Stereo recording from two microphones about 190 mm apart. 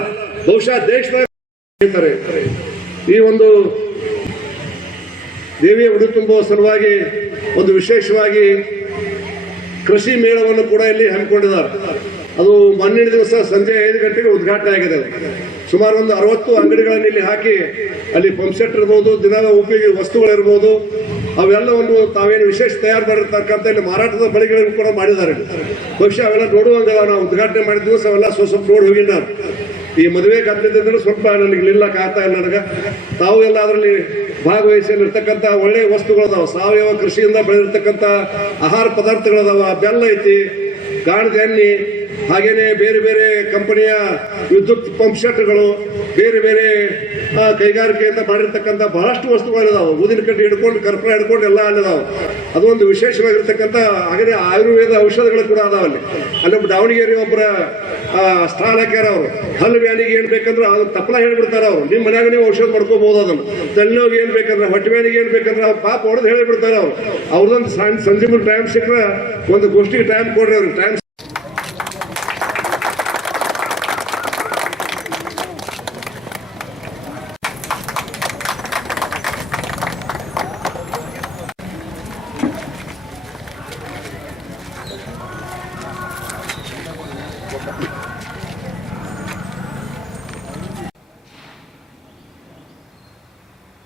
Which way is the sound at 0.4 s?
55° left (ahead or behind).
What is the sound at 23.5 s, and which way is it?
A man's voice, 40° left (ahead or behind).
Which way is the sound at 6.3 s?
40° left (ahead or behind).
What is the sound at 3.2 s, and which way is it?
A man's voice, 35° left (ahead or behind).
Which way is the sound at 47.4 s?
40° left (ahead or behind).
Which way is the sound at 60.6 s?
40° left (ahead or behind).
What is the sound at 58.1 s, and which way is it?
A man's voice, 40° left (ahead or behind).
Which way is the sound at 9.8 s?
40° left (ahead or behind).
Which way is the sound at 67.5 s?
35° left (ahead or behind).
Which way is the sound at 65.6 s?
40° left (ahead or behind).